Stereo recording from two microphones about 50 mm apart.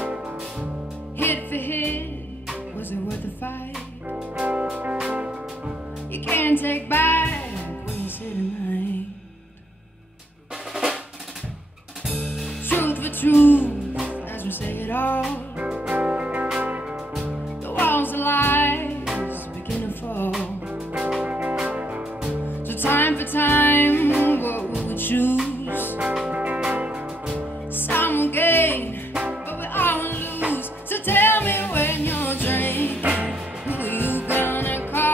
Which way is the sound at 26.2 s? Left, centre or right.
Right.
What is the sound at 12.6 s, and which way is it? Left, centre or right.
Music, left.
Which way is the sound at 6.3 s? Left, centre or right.
Left.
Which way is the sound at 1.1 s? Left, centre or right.
Left.